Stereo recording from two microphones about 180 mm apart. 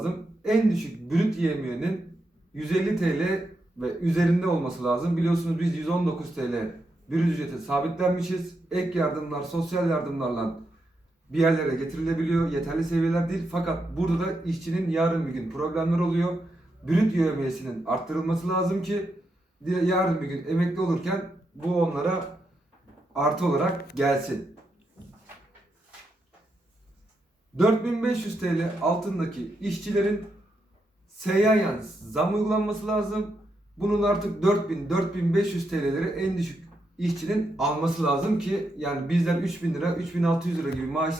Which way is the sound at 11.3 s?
Centre (ahead or behind).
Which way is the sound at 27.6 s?
Centre (ahead or behind).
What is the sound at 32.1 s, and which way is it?
A man's voice, centre (ahead or behind).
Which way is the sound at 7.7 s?
5° right (ahead or behind).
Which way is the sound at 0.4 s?
Centre (ahead or behind).